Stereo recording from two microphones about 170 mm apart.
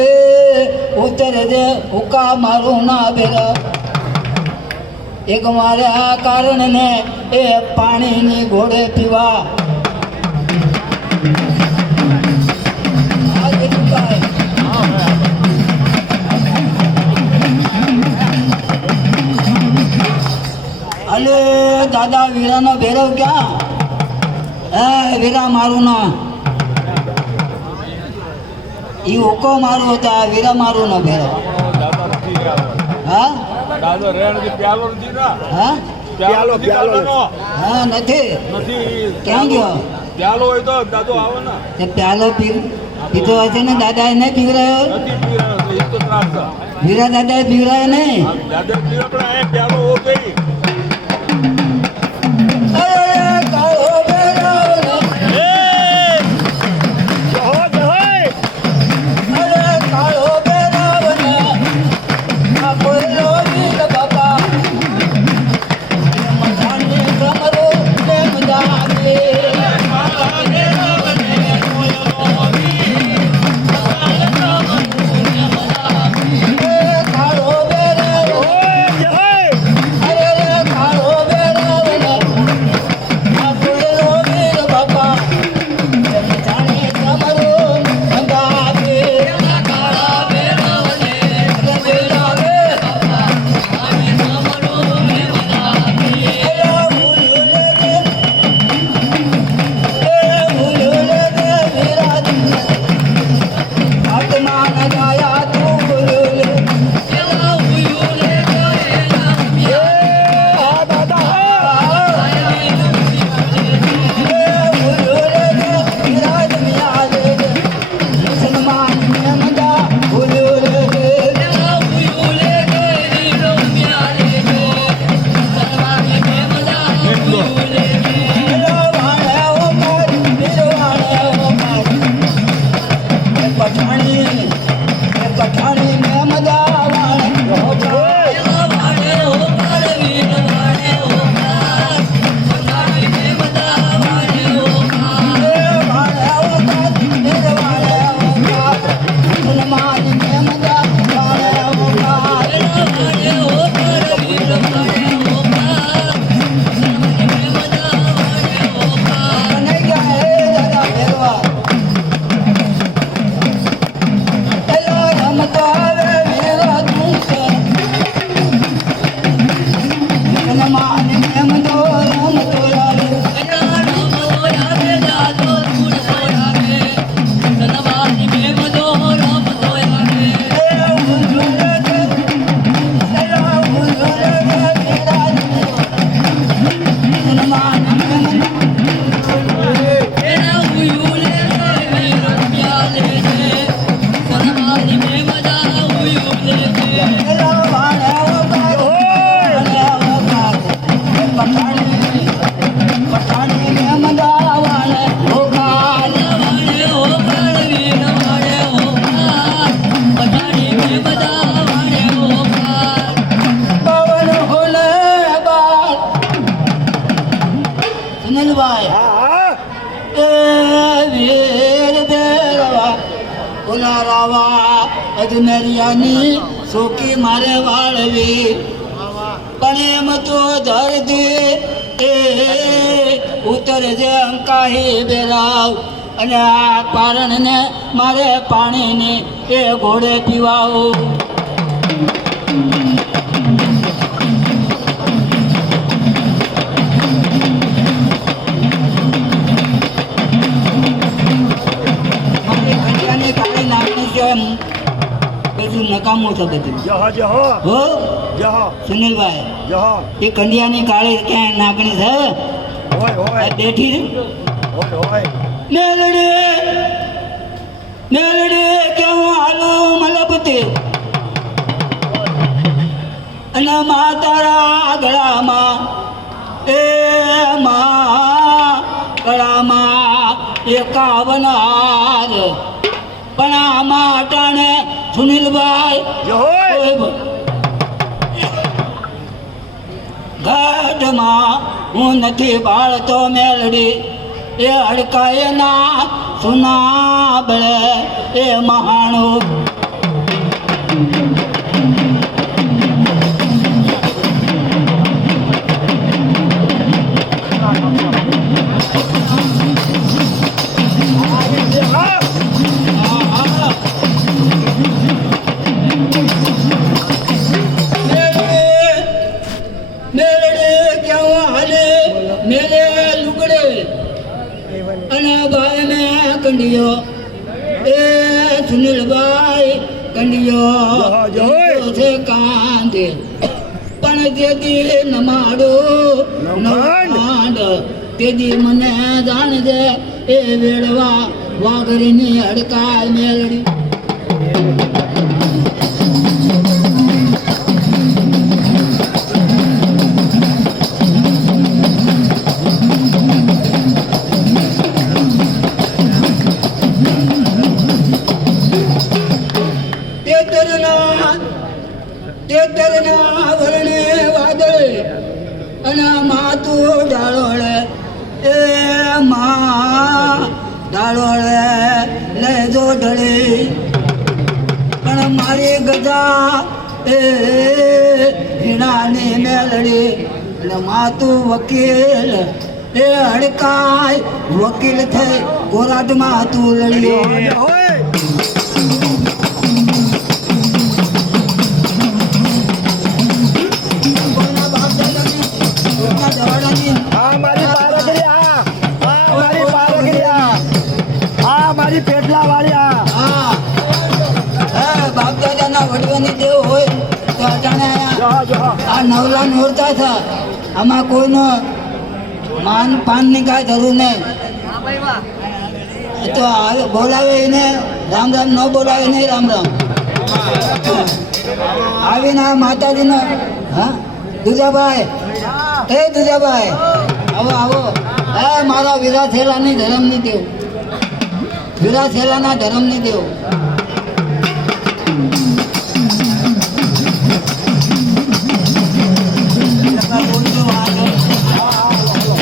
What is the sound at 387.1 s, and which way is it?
Music, 60° right (ahead or behind).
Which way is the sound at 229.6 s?
35° right (ahead or behind).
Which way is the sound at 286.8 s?
35° right (ahead or behind).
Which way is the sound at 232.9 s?
35° right (ahead or behind).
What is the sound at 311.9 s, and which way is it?
Music, 45° right (ahead or behind).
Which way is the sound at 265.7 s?
40° right (ahead or behind).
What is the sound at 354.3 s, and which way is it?
Music, 25° right (ahead or behind).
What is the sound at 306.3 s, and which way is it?
Music, 20° right (ahead or behind).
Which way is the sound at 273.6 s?
35° right (ahead or behind).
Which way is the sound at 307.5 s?
20° right (ahead or behind).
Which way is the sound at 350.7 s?
25° right (ahead or behind).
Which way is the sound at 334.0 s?
35° right (ahead or behind).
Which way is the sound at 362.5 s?
25° right (ahead or behind).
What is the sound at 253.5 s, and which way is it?
Music, 35° right (ahead or behind).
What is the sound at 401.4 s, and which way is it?
Music, 60° right (ahead or behind).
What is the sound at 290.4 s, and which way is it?
Speech, 35° right (ahead or behind).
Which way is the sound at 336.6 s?
65° right (ahead or behind).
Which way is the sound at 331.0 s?
65° right (ahead or behind).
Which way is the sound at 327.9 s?
30° right (ahead or behind).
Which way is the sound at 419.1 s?
20° right (ahead or behind).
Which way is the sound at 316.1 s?
15° right (ahead or behind).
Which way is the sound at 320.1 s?
25° right (ahead or behind).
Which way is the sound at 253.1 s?
35° right (ahead or behind).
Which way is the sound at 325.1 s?
30° right (ahead or behind).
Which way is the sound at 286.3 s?
55° right (ahead or behind).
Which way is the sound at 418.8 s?
40° right (ahead or behind).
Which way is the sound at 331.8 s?
30° right (ahead or behind).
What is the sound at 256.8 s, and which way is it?
Speech, 55° right (ahead or behind).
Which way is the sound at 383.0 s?
20° right (ahead or behind).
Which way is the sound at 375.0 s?
15° right (ahead or behind).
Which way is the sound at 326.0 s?
30° right (ahead or behind).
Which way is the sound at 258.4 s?
50° right (ahead or behind).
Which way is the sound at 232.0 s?
35° right (ahead or behind).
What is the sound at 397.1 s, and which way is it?
Speech, 60° right (ahead or behind).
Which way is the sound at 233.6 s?
35° right (ahead or behind).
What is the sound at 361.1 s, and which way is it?
Music, 25° right (ahead or behind).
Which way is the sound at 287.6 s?
20° right (ahead or behind).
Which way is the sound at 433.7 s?
5° right (ahead or behind).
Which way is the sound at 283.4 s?
35° right (ahead or behind).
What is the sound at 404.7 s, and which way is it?
Music, 15° right (ahead or behind).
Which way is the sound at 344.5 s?
25° right (ahead or behind).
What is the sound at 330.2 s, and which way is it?
Speech, 30° right (ahead or behind).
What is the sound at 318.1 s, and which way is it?
Music, 25° right (ahead or behind).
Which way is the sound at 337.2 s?
35° right (ahead or behind).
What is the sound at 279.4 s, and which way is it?
Music, 35° right (ahead or behind).